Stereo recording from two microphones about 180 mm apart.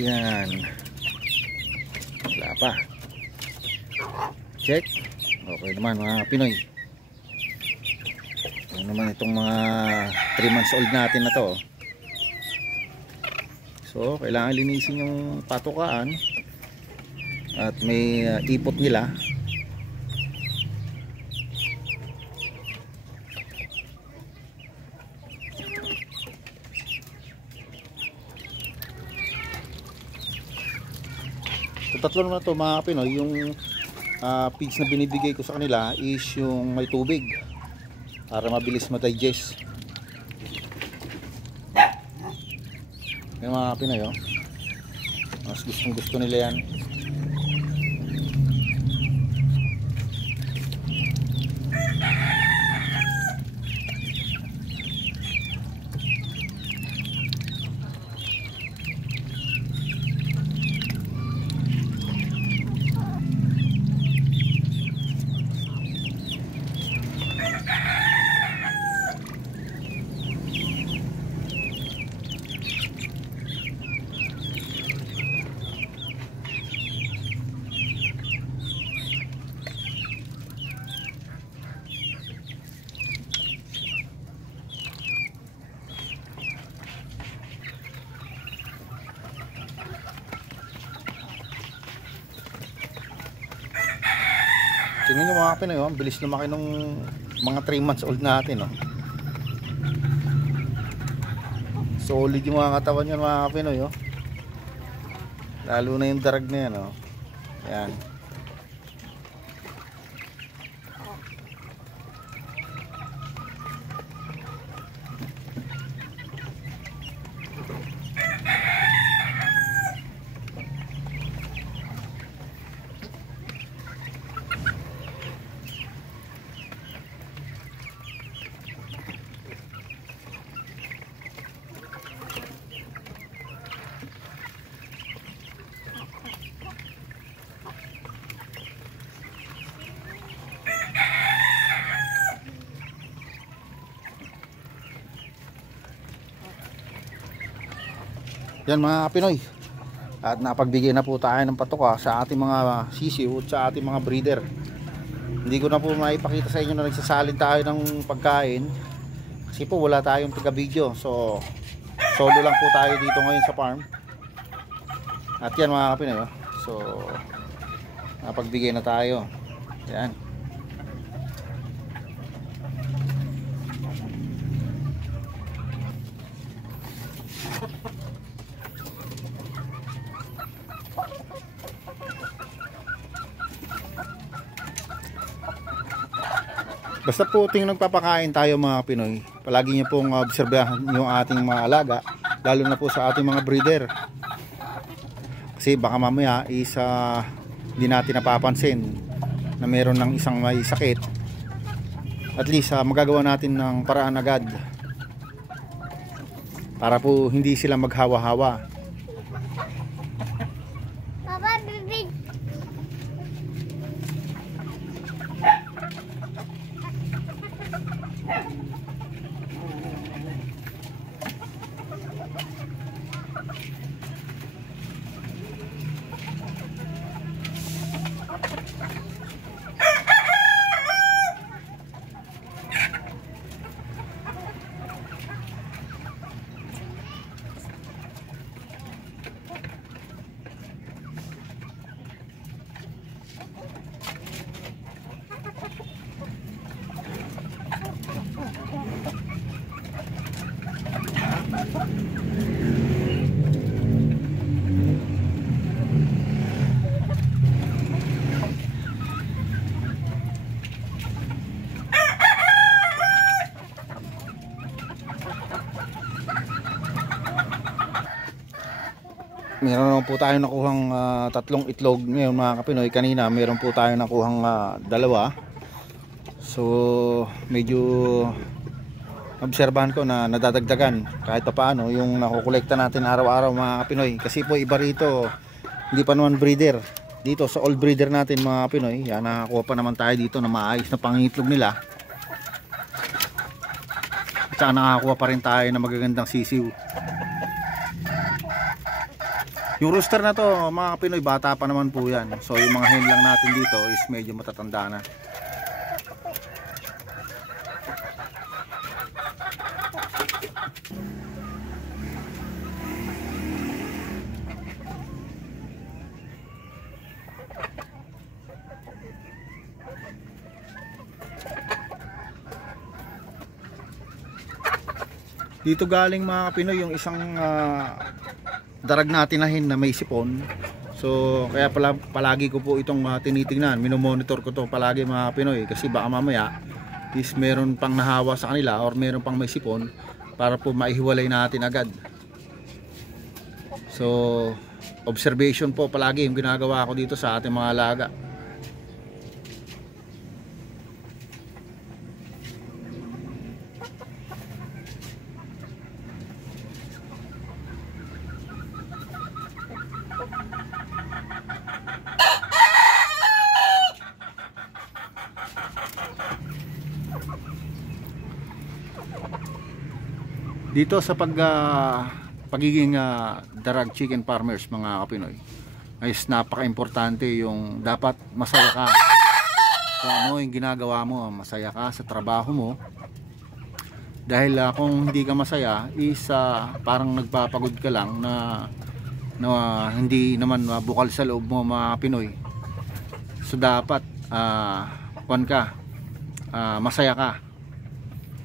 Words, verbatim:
Yan. Wala pa. Check. Okay naman mga Pinoy. Ano naman itong mga three months old natin na to. So kailangan linisin yung patukaan. At may uh, ipot nila. Tatlo naman ito mga Pinoy. Yung uh, feeds na binibigay ko sa kanila is yung may tubig para mabilis ma-digest. Yung mga Pinoy oh. Mas gustong gusto nila yan. Tingnan nyo mga Pinoy, oh, bilis lumaki nung mga three months old natin. Oh. Solid yung mga katawan nyo mga Pinoy. Oh. Lalo na yung darag na yan. Oh. Yan. Yan mga Pinoy. At napagbigay na po tayo ng patuka sa ating mga sisiw at sa ating mga breeder. Hindi ko na po maipakita sa inyo na nagsasalin tayo ng pagkain kasi po wala tayong taga video. So solo lang po tayo dito ngayon sa farm. At yan mga Pinoy. So napagbigay na tayo. Yan. Basta po ting nagpapakain tayo mga Pinoy, palagi nyo pong obserbahan yung ating mga alaga, lalo na po sa ating mga breeder. Kasi baka mamaya is uh, hindi natin napapansin na meron ng isang may sakit. At least uh, magagawa natin ng paraan agad para po hindi sila maghawa-hawa. Papa, bibig. Meron naman po tayo nakuhang uh, tatlong itlog ngayon mga kapinoy. Kanina meron po tayo nakuhang uh, dalawa. So medyo obserbahan ko na nadadagdagan kahit pa paano yung nakukolekta natin araw-araw mga kapinoy. Kasi po iba rito, hindi pa naman breeder. Dito sa old breeder natin mga kapinoy, yan, nakakuha pa naman tayo dito na maayos na pangitlog nila. At saka nakakuha pa rin tayo na magagandang sisiw. Yung rooster na to mga Pinoy, bata pa naman po yan. So yung mga hen lang natin dito is medyo matatanda na. Dito galing mga Pinoy yung isang uh, darag natin na hen na may sipon. So kaya pala, palagi ko po itong uh, tinitingnan, minomonitor ko to palagi mga Pinoy, kasi baka mamaya is meron pang nahawa sa kanila or meron pang may sipon, para po maihiwalay natin agad. So observation po palagi yung ginagawa ko dito sa ating mga alaga. Dito sa pag uh, pagiging uh, darag chicken farmers mga Kapinoy, ay napaka-importante yung dapat masaya ka. Kung ano yung ginagawa mo, masaya ka sa trabaho mo. Dahil uh, kung hindi ka masaya is uh, parang nagpapagod ka lang na, na uh, hindi naman uh, bukal sa loob mo mga Pinoy. So dapat uh, kuwan ka, uh, masaya ka.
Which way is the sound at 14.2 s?
Centre (ahead or behind).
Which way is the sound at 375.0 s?
15° right (ahead or behind).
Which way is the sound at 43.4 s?
Centre (ahead or behind).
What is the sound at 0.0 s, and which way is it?
Chicken, 5° left (ahead or behind).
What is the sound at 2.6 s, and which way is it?
Chicken, 10° left (ahead or behind).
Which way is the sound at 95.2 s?
5° right (ahead or behind).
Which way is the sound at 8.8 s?
5° right (ahead or behind).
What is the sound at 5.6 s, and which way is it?
Chicken, centre (ahead or behind).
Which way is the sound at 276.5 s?
10° left (ahead or behind).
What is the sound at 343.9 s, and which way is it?
Speech, centre (ahead or behind).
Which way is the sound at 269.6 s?
5° left (ahead or behind).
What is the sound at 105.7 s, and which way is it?
Speech, 5° right (ahead or behind).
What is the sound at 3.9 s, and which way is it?
Dog, centre (ahead or behind).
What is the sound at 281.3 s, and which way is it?
Speech, 10° left (ahead or behind).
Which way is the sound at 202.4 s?
10° left (ahead or behind).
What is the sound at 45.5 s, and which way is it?
Speech, centre (ahead or behind).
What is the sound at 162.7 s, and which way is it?
Speech, centre (ahead or behind).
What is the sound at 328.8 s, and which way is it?
Speech, centre (ahead or behind).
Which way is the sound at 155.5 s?
Centre (ahead or behind).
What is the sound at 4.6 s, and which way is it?
Speech, 10° left (ahead or behind).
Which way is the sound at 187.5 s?
10° left (ahead or behind).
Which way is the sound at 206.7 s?
10° left (ahead or behind).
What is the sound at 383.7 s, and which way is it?
Speech, 15° right (ahead or behind).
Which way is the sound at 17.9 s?
5° left (ahead or behind).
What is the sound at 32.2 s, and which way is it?
Speech, 5° left (ahead or behind).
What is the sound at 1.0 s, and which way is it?
Chicken, 5° left (ahead or behind).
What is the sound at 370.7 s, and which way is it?
Speech, 10° right (ahead or behind).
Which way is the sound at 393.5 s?
10° right (ahead or behind).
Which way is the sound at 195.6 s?
10° left (ahead or behind).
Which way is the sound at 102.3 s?
5° right (ahead or behind).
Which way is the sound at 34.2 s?
Centre (ahead or behind).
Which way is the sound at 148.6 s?
Centre (ahead or behind).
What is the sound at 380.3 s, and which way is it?
Speech, 15° right (ahead or behind).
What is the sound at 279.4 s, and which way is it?
Speech, 10° left (ahead or behind).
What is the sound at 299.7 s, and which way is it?
Speech, 10° left (ahead or behind).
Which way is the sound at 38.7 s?
5° left (ahead or behind).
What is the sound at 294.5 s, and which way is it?
Speech, 5° left (ahead or behind).